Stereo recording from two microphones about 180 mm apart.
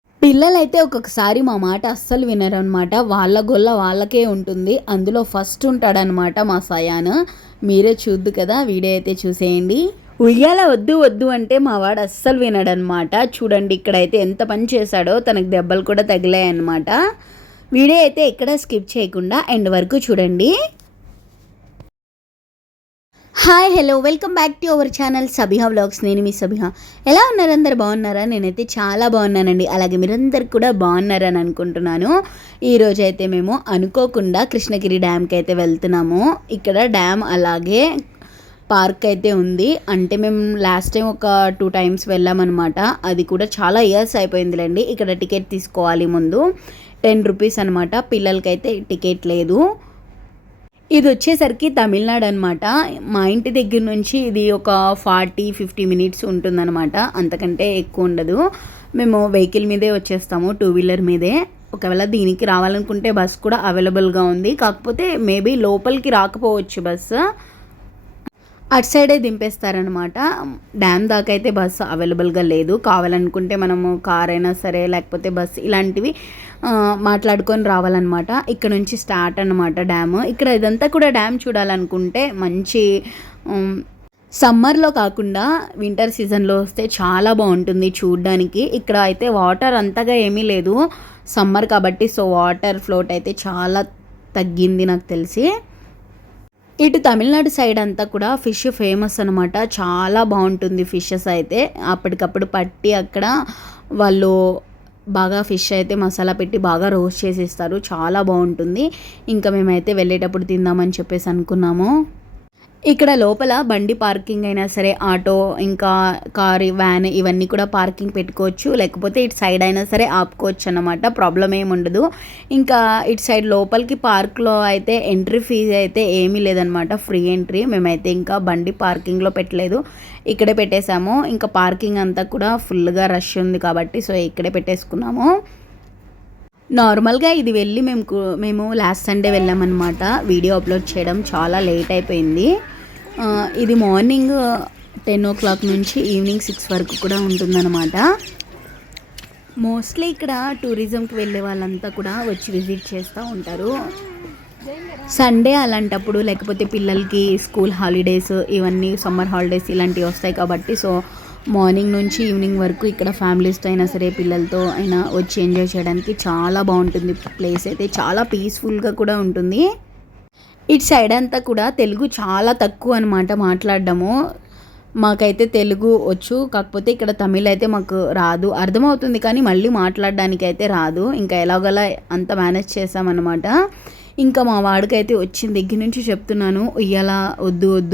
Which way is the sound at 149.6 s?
10° left (ahead or behind).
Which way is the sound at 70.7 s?
15° left (ahead or behind).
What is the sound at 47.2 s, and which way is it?
A woman's voice, 15° left (ahead or behind).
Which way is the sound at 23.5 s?
20° left (ahead or behind).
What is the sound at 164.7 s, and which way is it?
Speech, 20° left (ahead or behind).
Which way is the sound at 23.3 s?
25° left (ahead or behind).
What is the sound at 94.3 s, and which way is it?
A woman's voice, 15° left (ahead or behind).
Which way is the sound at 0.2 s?
20° left (ahead or behind).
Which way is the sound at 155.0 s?
15° left (ahead or behind).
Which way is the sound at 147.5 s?
10° left (ahead or behind).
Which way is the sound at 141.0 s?
15° left (ahead or behind).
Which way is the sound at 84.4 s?
20° left (ahead or behind).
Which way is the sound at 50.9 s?
15° left (ahead or behind).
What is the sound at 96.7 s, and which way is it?
A woman's voice, 20° left (ahead or behind).